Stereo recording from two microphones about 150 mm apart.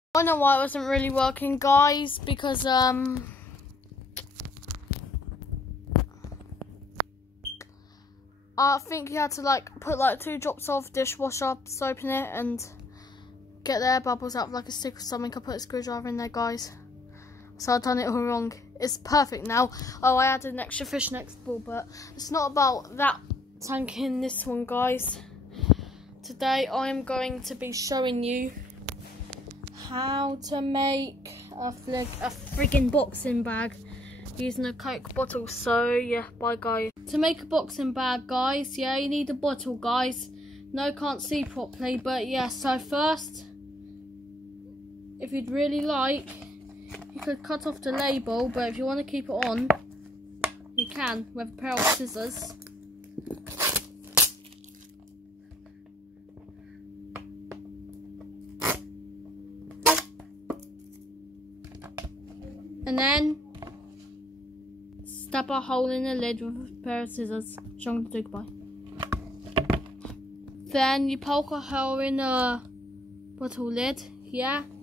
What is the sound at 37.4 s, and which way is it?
Speech, centre (ahead or behind).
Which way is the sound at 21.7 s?
20° left (ahead or behind).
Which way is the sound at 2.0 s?
35° left (ahead or behind).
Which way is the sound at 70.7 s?
5° left (ahead or behind).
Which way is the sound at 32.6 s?
10° left (ahead or behind).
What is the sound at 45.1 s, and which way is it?
Speech, 10° right (ahead or behind).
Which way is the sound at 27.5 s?
20° right (ahead or behind).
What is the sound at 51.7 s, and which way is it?
Speech, 20° right (ahead or behind).